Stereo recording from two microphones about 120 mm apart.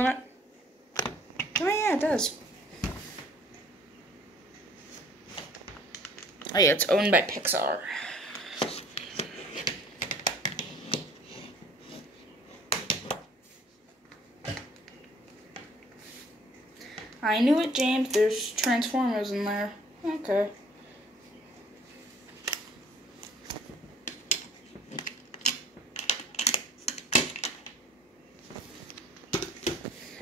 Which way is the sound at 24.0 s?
85° left.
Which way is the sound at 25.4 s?
70° left (ahead or behind).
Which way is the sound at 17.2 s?
Centre (ahead or behind).